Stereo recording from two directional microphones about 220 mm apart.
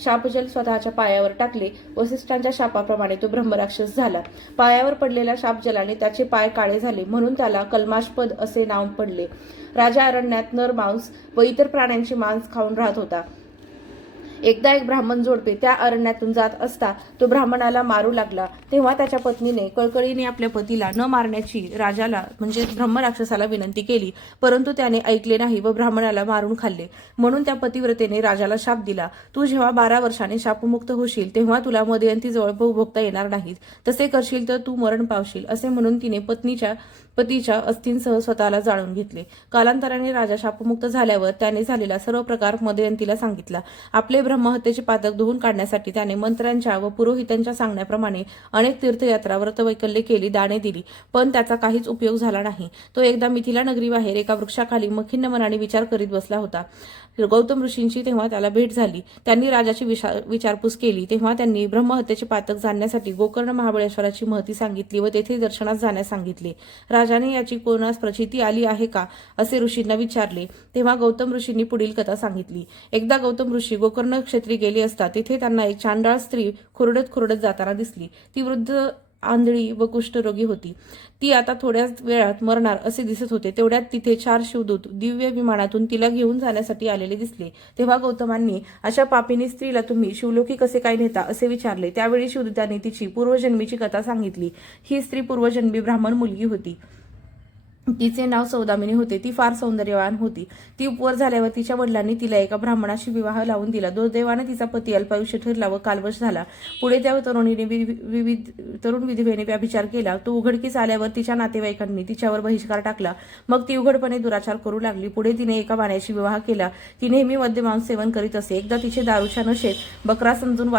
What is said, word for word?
शापजल स्वतःच्या पायावर टाकले. वसिष्ठांच्या शापाप्रमाणे तो ब्रह्मराक्षस झाला. पायावर पडलेल्या शापजलाने त्याचे पाय काळे झाले, म्हणून त्याला कल्माशपद असे नाव पडले. राजा अरण्यात नर मांस व इतर प्राण्यांचे मांस खाऊन राहत होता. एकदा एक ब्राह्मण जोडपे त्या अरण्यातून जात असता तो ब्राह्मणाला मारू लागला. तेव्हा त्याच्या पत्नीने कळकळीने आपल्या पतीला न मारण्याची राजाला म्हणजे ब्रह्मराक्षसाला विनंती केली, परंतु त्याने ऐकले नाही व ब्राह्मणाला मारून खाल्ले. म्हणून त्या पतिव्रतेने राजाला शाप दिला, तू जेव्हा बारा वर्षांनी शापमुक्त होशील तेव्हा तुला मदयंती जवळ भोगता येणार नाहीत. तसे करशील तर तू मरण पावशील. असे म्हणून तिने पत्नीच्या पतीच्या अस्थींसह स्वतःला जाळून घेतले. कालांतराने राजा शापमुक्त झाल्यावर त्याने झालेला सर्व प्रकार मदयंतीला सांगितला. आपले ब्रह्महत्येचे पातक धुवून काढण्यासाठी त्याने मंत्र्यांच्या व पुरोहितांच्या सांगण्याप्रमाणे अनेक तीर्थयात्रा व्रतवैकल्ये केली, दाने दिली, पण त्याचा काहीच उपयोग झाला नाही. तो एकदा मिथिला नगरी बाहेर एका वृक्षाखाली मखिन्न मनाने विचार करीत बसला होता. गौतम ऋषींची तेव्हा त्याला भेट झाली. त्यांनी राजाची विचारपूस केली. तेव्हा त्यांनी ब्रह्महत्येचे पातक जाणण्यासाठी गोकर्ण महाबळेश्वराची महती सांगितली व तेथे दर्शनास जाण्यास सांगितले. राजाने याची कोणास प्रचिती आली आहे का असे ऋषींना विचारले. तेव्हा गौतम ऋषींनी पुढील कथा सांगितली. एकदा गौतम ऋषी गोकर्ण क्षेत्री गेले असता तिथे त्यांना एक चांडाळ स्त्री खुरडत खुरडत जाताना दिसली. ती वृद्ध, आंधळी व कुष्ठरोगी होती. ती आता थोड्याच वेळात मरणार असे दिसत होते. तेवढ्यात तिथे चार शिवदूत दिव्य विमानातून तिला घेऊन जाण्यासाठी आलेले दिसले. तेव्हा गौतमांनी अशा पापिनी स्त्रीला तुम्ही शिवलोकी कसे काय नेता असे विचारले. त्यावेळी शिवदूतांनी तिची पूर्वजन्मीची कथा सांगितली. ही स्त्री पूर्वजन्मी ब्राह्मण मुलगी होती. तिचे नाव सौदामिनी होते. ती फार सौंदर्यवान होती. ती उपवर झाल्यावर तिच्या वडिलांनी तिला एका ब्राह्मणाशी विवाह लावून दिला. दुर्दैवाने तिचा पती अल्पायुष्य ठरला व कालवश झाला. पुढे त्या तरुणीने विविध तरुण विधवेने व्याभिचार केला. तो उघडकीस आल्यावर तिच्या नातेवाईकांनी तिच्यावर बहिष्कार टाकला. मग ती उघडपणे दुराचार करू लागली. पुढे तिने एका वाण्याशी विवाह केला. ती नेहमी मद्यमांस सेवन करीत असे. एकदा तिचे दारूच्या नशेत बकरा समजून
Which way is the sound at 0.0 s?
15° right (ahead or behind).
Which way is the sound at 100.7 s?
10° right (ahead or behind).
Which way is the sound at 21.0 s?
Centre (ahead or behind).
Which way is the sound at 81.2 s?
25° right (ahead or behind).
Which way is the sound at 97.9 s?
15° right (ahead or behind).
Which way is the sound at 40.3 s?
20° right (ahead or behind).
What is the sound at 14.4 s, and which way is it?
A woman's voice, 20° right (ahead or behind).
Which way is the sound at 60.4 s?
25° right (ahead or behind).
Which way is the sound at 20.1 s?
5° right (ahead or behind).